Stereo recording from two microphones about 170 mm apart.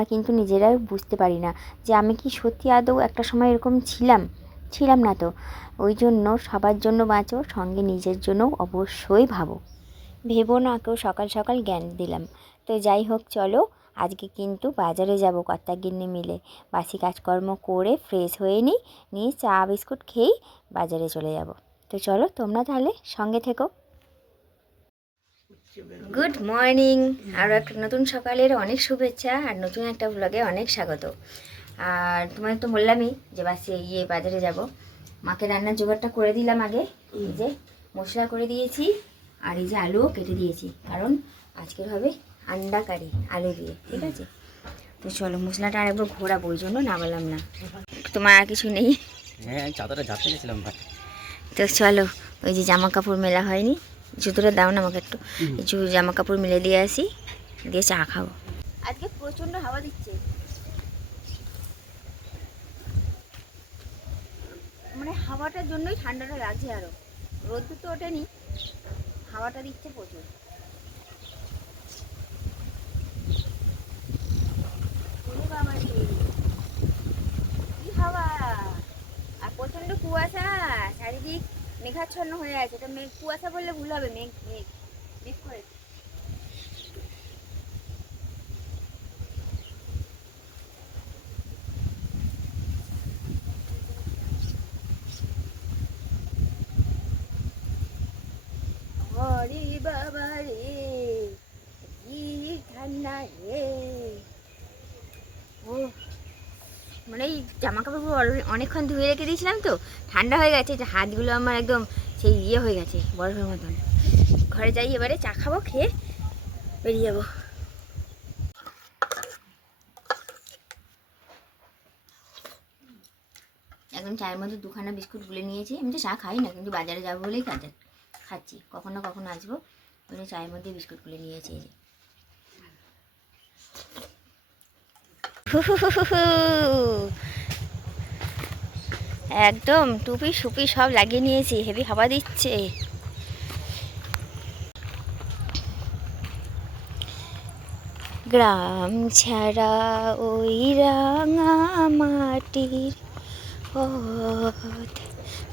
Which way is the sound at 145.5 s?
5° left (ahead or behind).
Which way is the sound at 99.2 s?
20° right (ahead or behind).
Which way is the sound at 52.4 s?
20° right (ahead or behind).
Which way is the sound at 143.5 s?
10° left (ahead or behind).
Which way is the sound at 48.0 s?
Centre (ahead or behind).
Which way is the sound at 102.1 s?
15° right (ahead or behind).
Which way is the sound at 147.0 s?
10° left (ahead or behind).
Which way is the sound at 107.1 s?
10° right (ahead or behind).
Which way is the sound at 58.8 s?
Centre (ahead or behind).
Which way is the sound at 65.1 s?
5° right (ahead or behind).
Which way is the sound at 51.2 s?
Centre (ahead or behind).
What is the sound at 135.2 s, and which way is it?
Speech, 5° left (ahead or behind).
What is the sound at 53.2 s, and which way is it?
Speech, 5° left (ahead or behind).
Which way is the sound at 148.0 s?
5° left (ahead or behind).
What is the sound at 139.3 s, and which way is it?
Speech, 10° left (ahead or behind).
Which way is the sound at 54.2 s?
5° right (ahead or behind).